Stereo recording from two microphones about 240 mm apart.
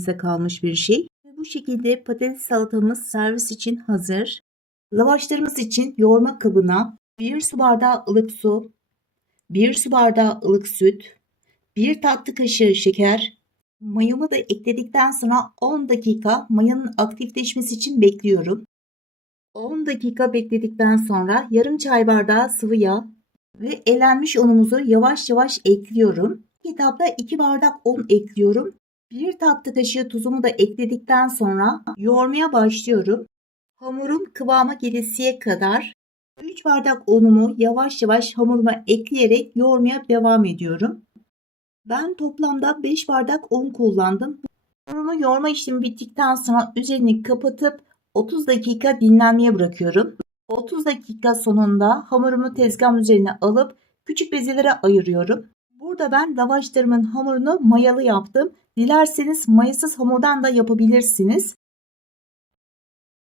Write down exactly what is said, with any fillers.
kalmış bir şey. Bu şekilde patates salatamız servis için hazır. Lavaşlarımız için yoğurma kabına bir su bardağı ılık su, bir su bardağı ılık süt, bir tatlı kaşığı şeker, mayamı da ekledikten sonra on dakika mayanın aktifleşmesi için bekliyorum. on dakika bekledikten sonra yarım çay bardağı sıvı yağ ve elenmiş unumuzu yavaş yavaş ekliyorum. İlk etapta iki bardak un ekliyorum. bir tatlı kaşığı tuzumu da ekledikten sonra yoğurmaya başlıyorum. Hamurum kıvama gelesiye kadar üç bardak unumu yavaş yavaş hamuruma ekleyerek yoğurmaya devam ediyorum. Ben toplamda beş bardak un kullandım. Unumu yoğurma işlemi bittikten sonra üzerini kapatıp otuz dakika dinlenmeye bırakıyorum. otuz dakika sonunda hamurumu tezgahın üzerine alıp küçük bezelere ayırıyorum. Burada ben lavaşlarımın hamurunu mayalı yaptım. Dilerseniz mayasız hamurdan da yapabilirsiniz.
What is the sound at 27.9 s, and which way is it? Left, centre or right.
Speech, right.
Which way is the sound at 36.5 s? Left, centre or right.
Right.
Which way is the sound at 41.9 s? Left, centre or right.
Right.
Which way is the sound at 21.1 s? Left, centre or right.
Right.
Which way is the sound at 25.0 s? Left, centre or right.
Right.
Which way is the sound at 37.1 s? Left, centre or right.
Right.